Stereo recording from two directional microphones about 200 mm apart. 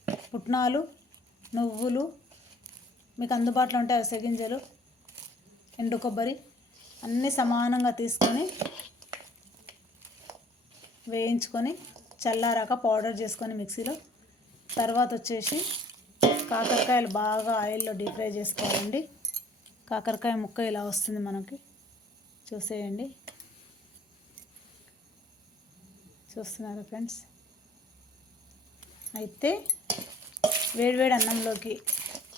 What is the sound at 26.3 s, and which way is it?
Speech, 5° left (ahead or behind).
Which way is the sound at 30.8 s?
5° left (ahead or behind).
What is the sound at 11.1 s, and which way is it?
Speech, 15° left (ahead or behind).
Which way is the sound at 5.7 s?
15° left (ahead or behind).